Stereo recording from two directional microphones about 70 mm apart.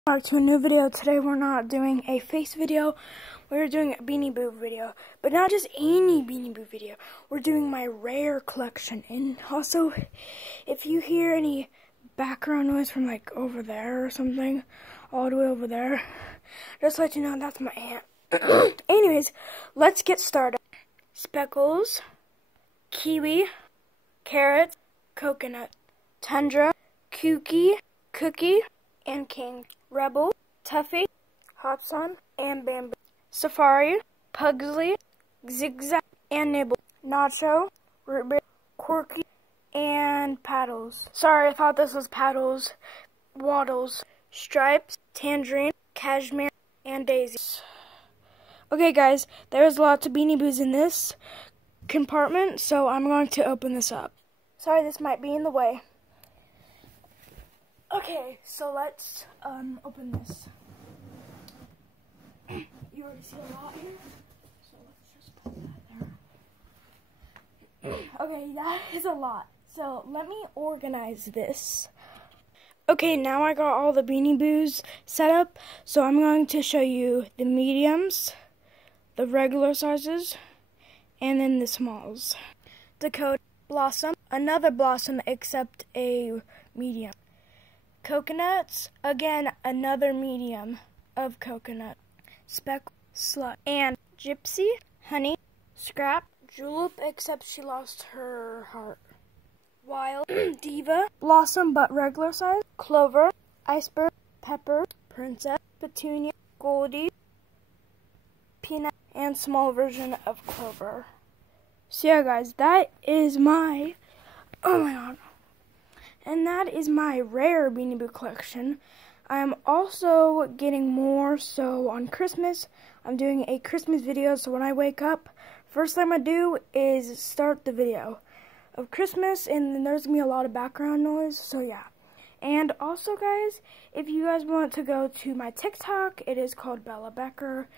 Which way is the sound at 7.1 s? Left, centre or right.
Left.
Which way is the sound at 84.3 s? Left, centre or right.
Left.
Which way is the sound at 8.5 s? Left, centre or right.
Left.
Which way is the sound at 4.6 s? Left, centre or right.
Left.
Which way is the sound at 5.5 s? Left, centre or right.
Centre.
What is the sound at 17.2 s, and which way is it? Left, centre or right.
Speech, centre.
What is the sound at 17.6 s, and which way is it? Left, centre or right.
Speech, left.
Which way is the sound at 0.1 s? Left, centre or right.
Left.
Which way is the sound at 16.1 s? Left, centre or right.
Left.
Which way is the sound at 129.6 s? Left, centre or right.
Left.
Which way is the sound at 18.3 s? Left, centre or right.
Left.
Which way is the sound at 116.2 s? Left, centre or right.
Centre.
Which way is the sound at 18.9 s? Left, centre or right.
Left.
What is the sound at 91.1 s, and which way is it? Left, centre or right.
A woman's voice, left.